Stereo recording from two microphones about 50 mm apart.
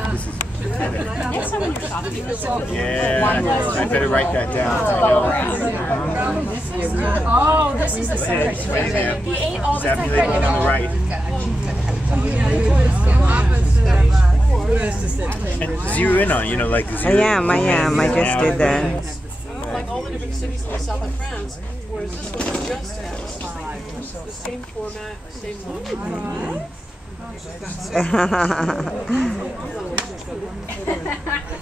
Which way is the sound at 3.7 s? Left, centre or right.
Left.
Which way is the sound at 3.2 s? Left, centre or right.
Left.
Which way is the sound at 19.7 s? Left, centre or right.
Centre.